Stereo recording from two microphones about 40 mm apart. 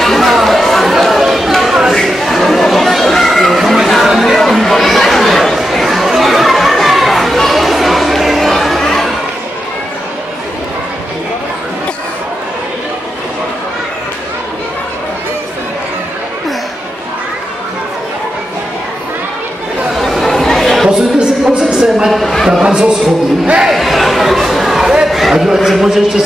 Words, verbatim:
Moi, je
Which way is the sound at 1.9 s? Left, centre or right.
Centre.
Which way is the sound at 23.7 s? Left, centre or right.
Centre.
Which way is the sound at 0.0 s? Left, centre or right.
Centre.